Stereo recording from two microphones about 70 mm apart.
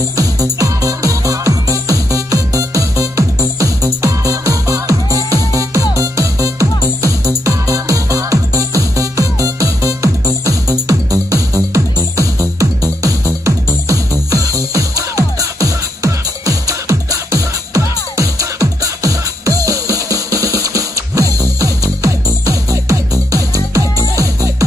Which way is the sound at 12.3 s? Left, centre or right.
Right.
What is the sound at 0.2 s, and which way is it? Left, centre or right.
Music, right.